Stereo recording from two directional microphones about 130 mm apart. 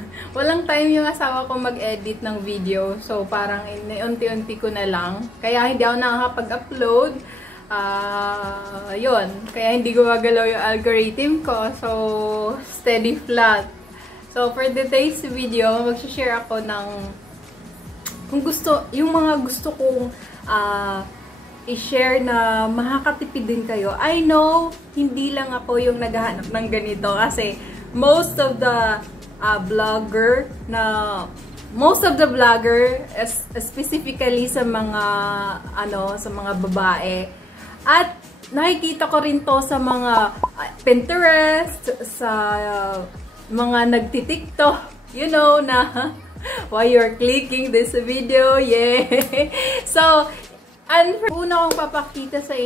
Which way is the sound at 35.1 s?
15° left (ahead or behind).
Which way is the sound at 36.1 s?
15° left (ahead or behind).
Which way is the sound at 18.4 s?
10° left (ahead or behind).